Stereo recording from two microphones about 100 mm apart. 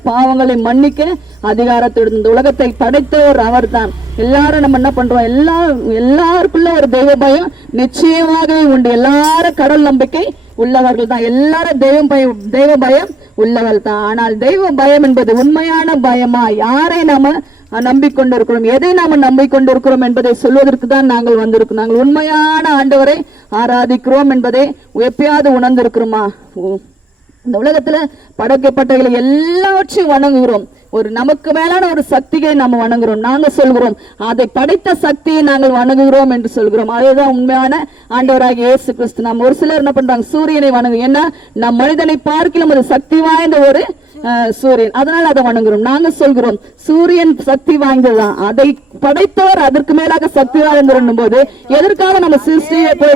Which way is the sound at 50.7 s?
35° right (ahead or behind).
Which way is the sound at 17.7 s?
35° right (ahead or behind).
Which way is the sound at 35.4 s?
50° right (ahead or behind).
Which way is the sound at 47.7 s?
25° right (ahead or behind).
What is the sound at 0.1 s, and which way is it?
A man's voice, 45° right (ahead or behind).